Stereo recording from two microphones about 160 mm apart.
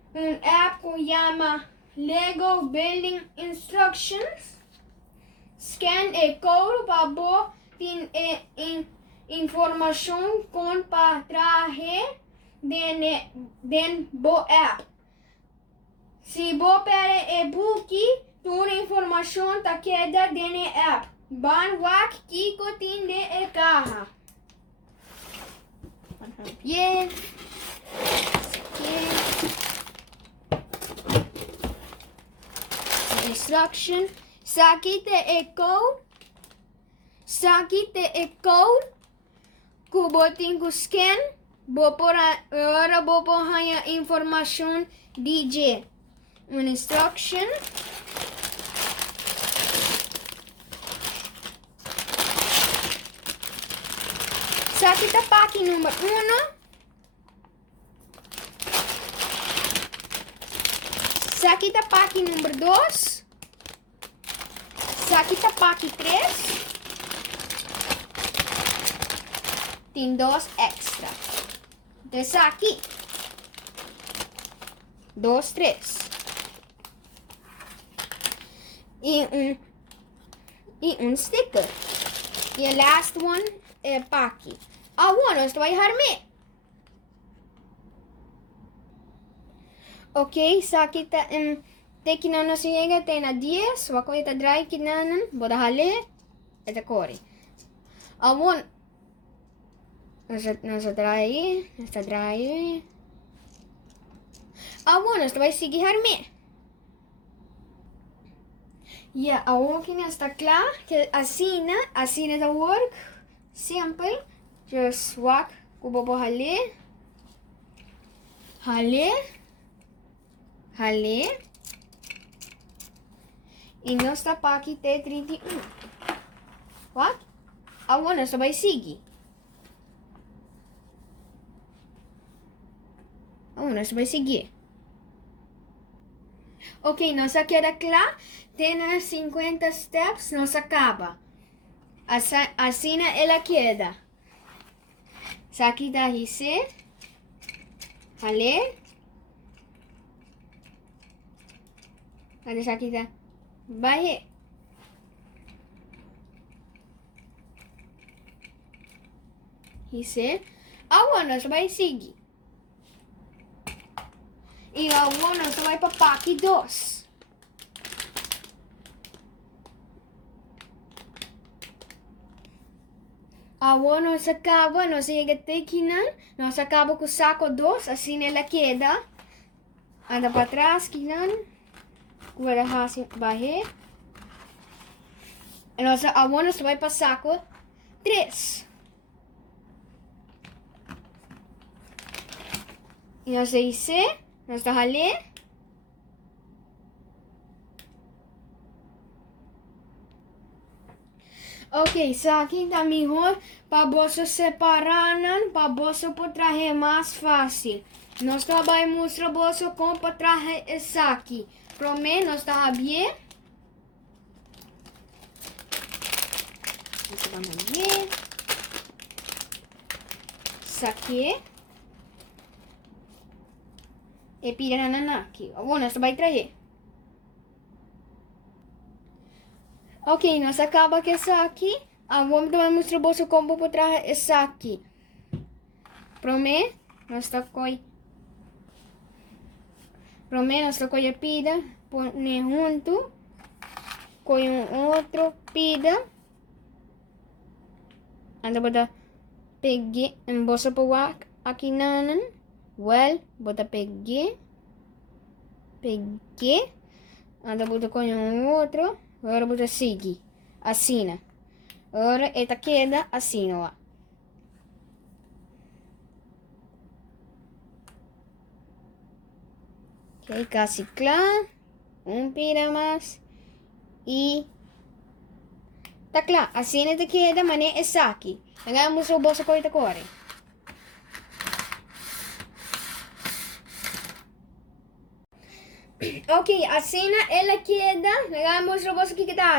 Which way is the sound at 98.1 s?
60° left (ahead or behind).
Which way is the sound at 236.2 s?
60° left (ahead or behind).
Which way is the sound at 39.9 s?
55° left (ahead or behind).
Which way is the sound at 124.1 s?
55° left (ahead or behind).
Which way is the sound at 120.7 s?
70° left (ahead or behind).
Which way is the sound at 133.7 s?
75° left (ahead or behind).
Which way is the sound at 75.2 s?
60° left (ahead or behind).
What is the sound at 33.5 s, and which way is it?
Speech, 60° left (ahead or behind).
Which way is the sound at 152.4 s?
60° left (ahead or behind).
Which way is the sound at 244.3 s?
55° left (ahead or behind).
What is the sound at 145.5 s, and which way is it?
A woman's voice, 60° left (ahead or behind).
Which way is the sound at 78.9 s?
70° left (ahead or behind).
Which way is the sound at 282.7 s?
Centre (ahead or behind).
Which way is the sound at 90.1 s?
60° left (ahead or behind).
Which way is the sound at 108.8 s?
75° left (ahead or behind).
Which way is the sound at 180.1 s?
60° left (ahead or behind).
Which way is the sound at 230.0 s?
65° left (ahead or behind).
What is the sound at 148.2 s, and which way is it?
A woman's voice, 60° left (ahead or behind).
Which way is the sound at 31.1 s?
40° left (ahead or behind).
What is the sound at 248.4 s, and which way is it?
A woman's voice, 55° left (ahead or behind).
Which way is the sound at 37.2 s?
65° left (ahead or behind).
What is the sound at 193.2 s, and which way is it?
A woman's voice, 55° left (ahead or behind).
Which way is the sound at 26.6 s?
55° left (ahead or behind).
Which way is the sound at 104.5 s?
60° left (ahead or behind).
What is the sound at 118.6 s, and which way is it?
A woman's voice, 65° left (ahead or behind).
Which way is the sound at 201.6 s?
50° left (ahead or behind).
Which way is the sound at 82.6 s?
70° left (ahead or behind).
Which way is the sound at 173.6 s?
70° left (ahead or behind).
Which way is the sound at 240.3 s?
60° left (ahead or behind).